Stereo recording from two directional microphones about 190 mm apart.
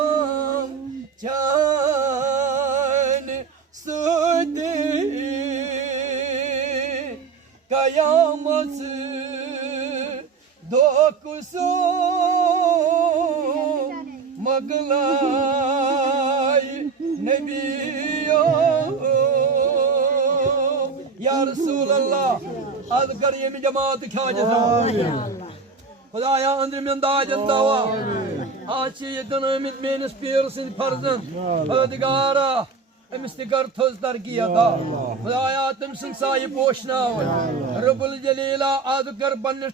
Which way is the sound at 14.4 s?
45° right (ahead or behind).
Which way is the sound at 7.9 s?
35° right (ahead or behind).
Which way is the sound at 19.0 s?
45° right (ahead or behind).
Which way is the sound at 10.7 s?
40° right (ahead or behind).